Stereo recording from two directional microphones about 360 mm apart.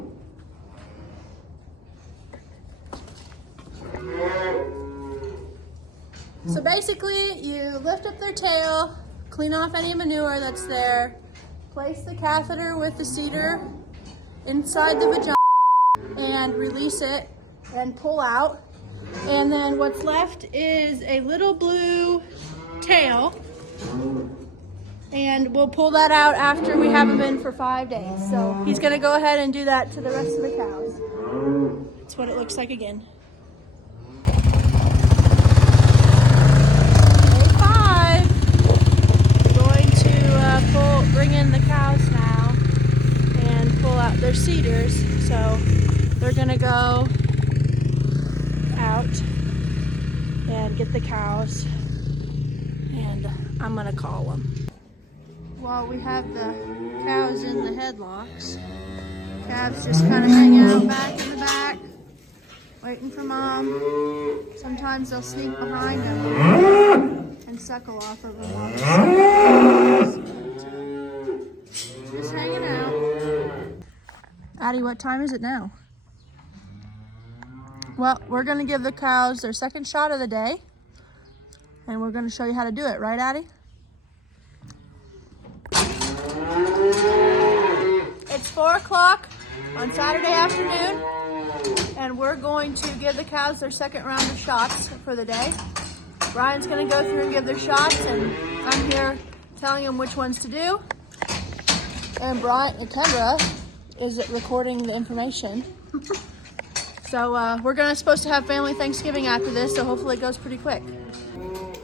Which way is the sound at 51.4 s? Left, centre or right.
Centre.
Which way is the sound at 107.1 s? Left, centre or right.
Centre.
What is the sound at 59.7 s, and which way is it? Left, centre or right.
Speech, centre.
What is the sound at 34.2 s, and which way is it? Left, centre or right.
Vehicle, left.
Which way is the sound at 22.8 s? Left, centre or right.
Right.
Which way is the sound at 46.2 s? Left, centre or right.
Centre.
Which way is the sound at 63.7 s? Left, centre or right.
Centre.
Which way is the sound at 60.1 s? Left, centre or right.
Centre.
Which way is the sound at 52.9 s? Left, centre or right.
Centre.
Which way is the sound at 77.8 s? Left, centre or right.
Centre.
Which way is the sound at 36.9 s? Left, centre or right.
Centre.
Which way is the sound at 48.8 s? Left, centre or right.
Centre.